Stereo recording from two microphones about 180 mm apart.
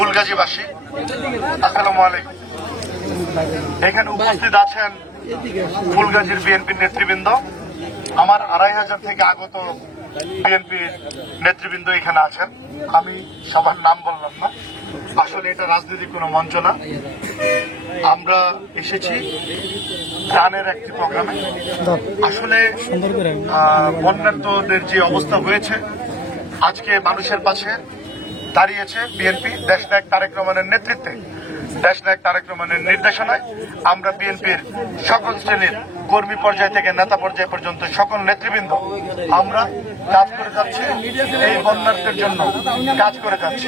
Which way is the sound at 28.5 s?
Centre (ahead or behind).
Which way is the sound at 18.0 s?
35° right (ahead or behind).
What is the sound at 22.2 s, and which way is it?
A man's voice, 15° right (ahead or behind).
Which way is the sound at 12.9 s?
25° right (ahead or behind).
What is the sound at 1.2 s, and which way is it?
Speech, 10° left (ahead or behind).